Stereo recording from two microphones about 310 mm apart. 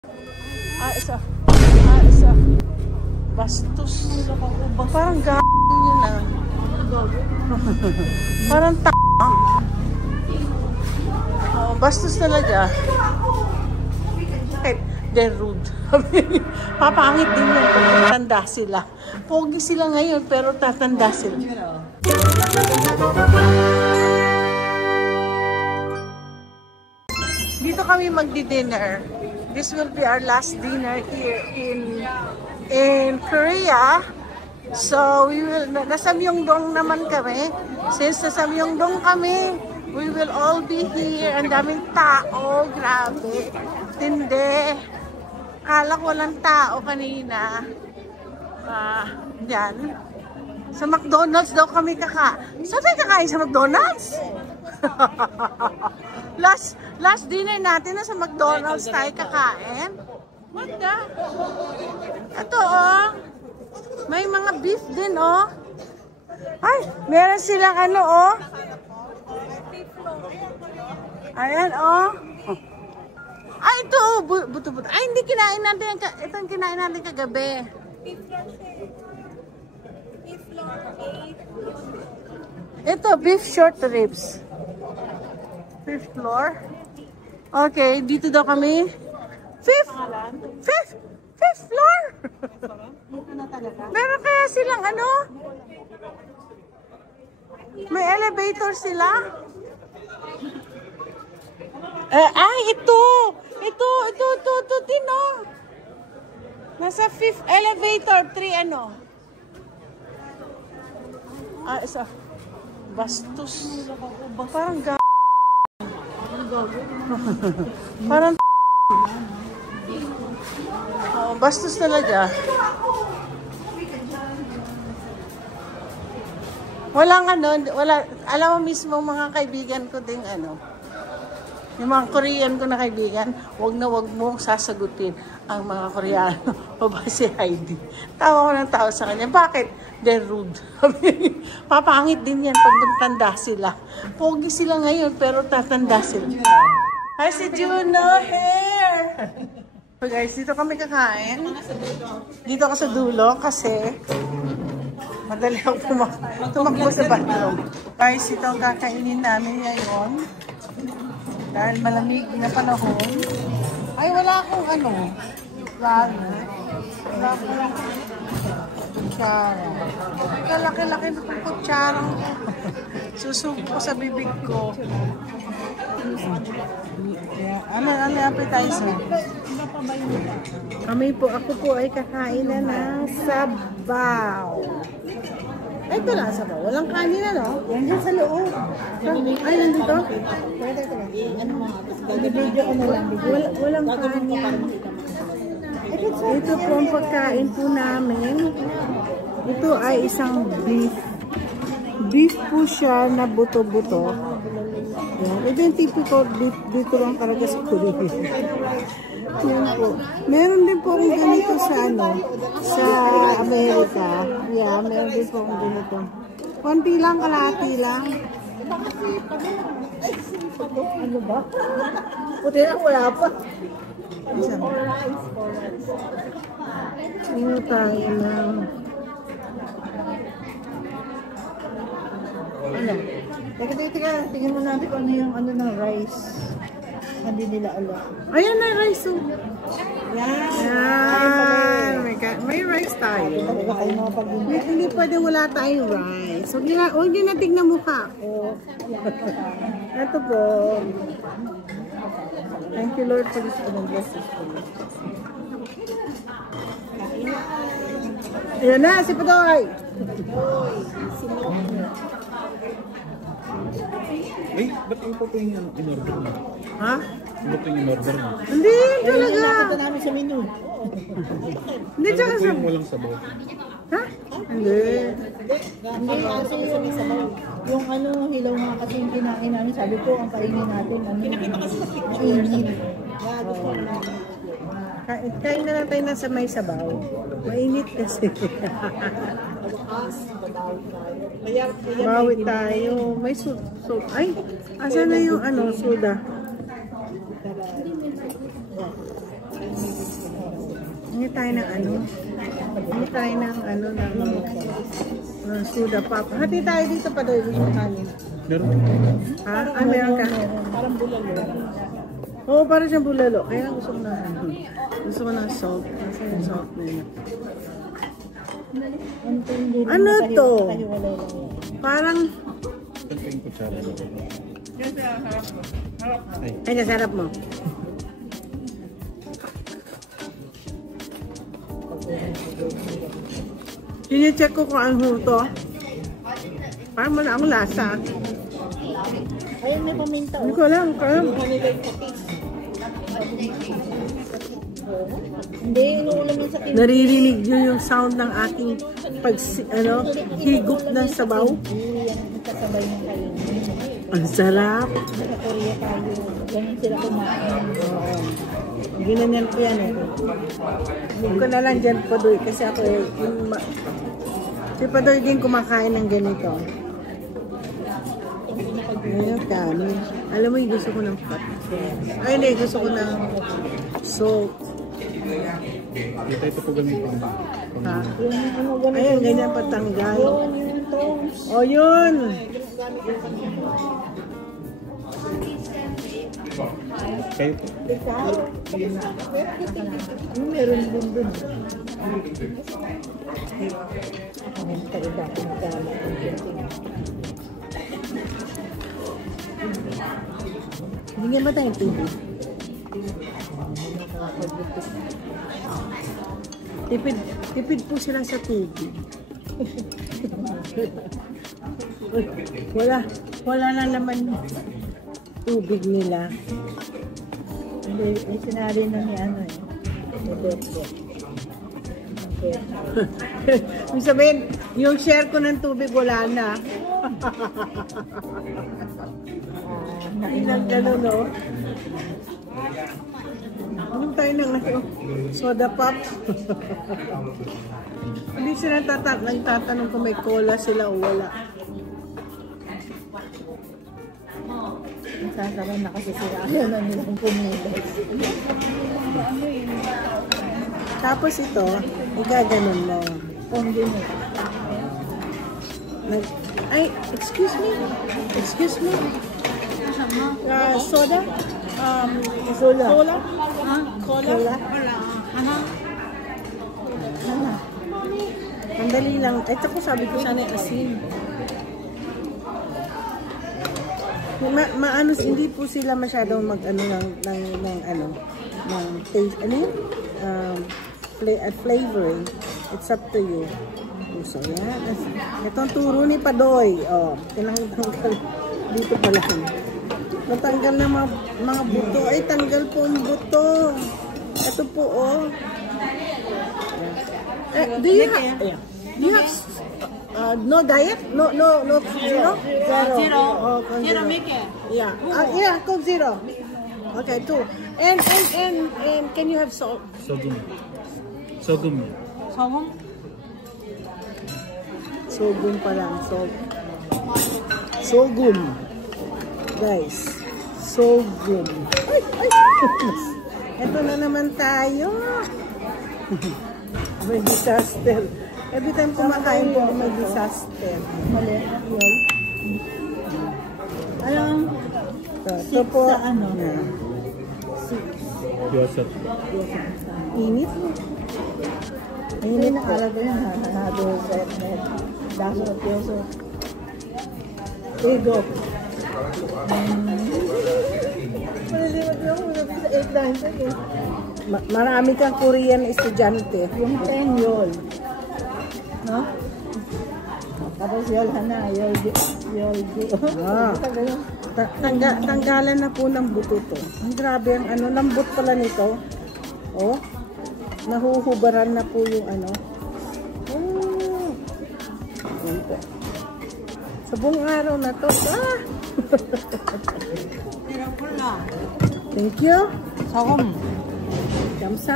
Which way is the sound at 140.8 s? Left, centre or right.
Centre.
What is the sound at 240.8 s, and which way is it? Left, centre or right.
Speech, centre.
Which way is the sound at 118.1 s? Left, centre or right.
Centre.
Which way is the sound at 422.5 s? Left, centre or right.
Centre.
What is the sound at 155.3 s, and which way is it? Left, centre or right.
A woman's voice, centre.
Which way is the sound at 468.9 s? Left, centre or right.
Centre.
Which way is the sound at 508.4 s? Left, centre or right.
Centre.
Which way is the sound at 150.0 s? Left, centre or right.
Centre.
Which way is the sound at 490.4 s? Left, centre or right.
Centre.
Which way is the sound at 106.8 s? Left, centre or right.
Right.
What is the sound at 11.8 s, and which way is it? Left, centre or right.
A woman's voice, centre.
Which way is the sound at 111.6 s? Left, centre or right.
Centre.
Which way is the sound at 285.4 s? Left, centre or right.
Centre.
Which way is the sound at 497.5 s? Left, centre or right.
Centre.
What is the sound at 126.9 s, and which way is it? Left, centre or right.
A woman's voice, centre.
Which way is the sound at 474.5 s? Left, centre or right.
Centre.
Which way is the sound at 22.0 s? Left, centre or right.
Centre.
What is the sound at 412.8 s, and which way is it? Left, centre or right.
Speech, centre.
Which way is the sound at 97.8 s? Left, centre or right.
Centre.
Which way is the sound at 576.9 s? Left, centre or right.
Centre.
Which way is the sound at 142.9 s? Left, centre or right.
Centre.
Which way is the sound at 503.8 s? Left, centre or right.
Centre.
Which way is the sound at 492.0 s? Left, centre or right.
Centre.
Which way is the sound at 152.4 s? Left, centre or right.
Centre.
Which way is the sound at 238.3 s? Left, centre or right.
Centre.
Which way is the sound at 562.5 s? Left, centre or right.
Centre.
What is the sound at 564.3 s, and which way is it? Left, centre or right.
A woman's voice, centre.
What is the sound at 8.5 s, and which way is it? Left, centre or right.
A woman's voice, centre.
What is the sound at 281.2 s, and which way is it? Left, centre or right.
A woman's voice, centre.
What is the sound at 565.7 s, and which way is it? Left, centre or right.
Speech, centre.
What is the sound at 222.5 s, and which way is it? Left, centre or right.
A woman's voice, centre.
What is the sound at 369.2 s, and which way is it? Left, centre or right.
A woman's voice, centre.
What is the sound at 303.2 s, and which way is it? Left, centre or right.
A woman's voice, centre.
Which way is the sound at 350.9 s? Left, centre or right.
Centre.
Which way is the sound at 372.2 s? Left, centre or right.
Centre.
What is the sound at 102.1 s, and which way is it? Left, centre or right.
Speech, centre.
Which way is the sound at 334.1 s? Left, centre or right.
Centre.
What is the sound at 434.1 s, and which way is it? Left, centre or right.
A woman's voice, centre.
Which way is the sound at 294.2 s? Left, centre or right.
Centre.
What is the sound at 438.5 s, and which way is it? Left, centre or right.
A woman's voice, centre.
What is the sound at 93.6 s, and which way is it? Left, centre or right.
A woman's voice, centre.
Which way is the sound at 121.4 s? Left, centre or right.
Centre.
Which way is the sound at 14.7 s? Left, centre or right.
Centre.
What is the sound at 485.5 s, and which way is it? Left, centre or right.
A woman's voice, centre.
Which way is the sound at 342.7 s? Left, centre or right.
Centre.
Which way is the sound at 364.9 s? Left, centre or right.
Centre.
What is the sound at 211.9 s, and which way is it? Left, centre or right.
Speech, centre.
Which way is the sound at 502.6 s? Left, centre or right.
Centre.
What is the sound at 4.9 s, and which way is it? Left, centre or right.
Speech, centre.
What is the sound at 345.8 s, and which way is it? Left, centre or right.
A woman's voice, centre.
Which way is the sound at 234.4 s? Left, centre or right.
Centre.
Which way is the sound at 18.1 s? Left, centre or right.
Centre.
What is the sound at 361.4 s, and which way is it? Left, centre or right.
A woman's voice, centre.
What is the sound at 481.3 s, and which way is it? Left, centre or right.
A woman's voice, centre.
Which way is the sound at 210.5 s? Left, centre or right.
Centre.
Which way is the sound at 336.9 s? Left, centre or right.
Centre.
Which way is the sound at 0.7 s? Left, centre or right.
Centre.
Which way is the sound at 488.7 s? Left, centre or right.
Right.